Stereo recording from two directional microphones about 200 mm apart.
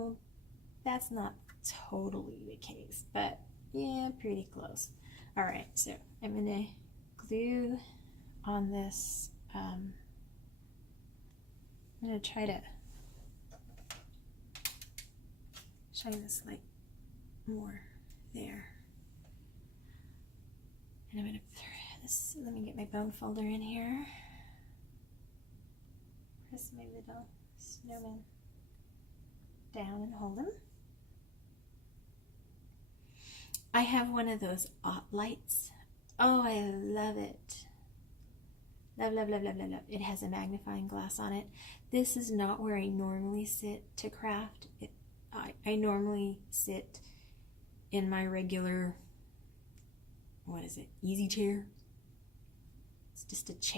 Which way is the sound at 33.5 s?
40° left (ahead or behind).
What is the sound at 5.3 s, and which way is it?
A woman's voice, 35° left (ahead or behind).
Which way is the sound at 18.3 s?
55° left (ahead or behind).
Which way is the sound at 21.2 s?
40° left (ahead or behind).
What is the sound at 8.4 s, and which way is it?
A woman's voice, 25° left (ahead or behind).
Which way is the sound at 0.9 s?
35° left (ahead or behind).